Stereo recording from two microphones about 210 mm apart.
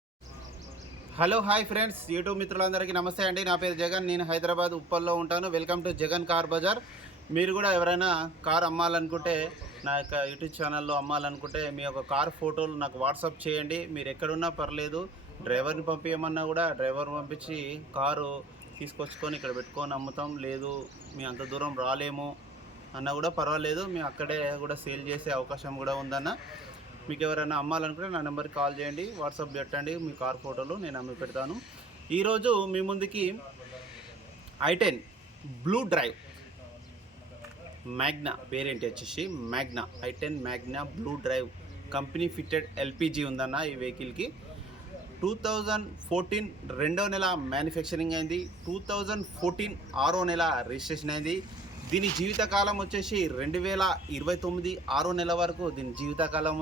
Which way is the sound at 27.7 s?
5° right (ahead or behind).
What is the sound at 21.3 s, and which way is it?
Speech, 5° right (ahead or behind).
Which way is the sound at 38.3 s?
5° right (ahead or behind).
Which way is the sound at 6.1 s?
25° right (ahead or behind).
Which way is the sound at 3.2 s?
5° right (ahead or behind).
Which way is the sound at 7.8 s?
5° right (ahead or behind).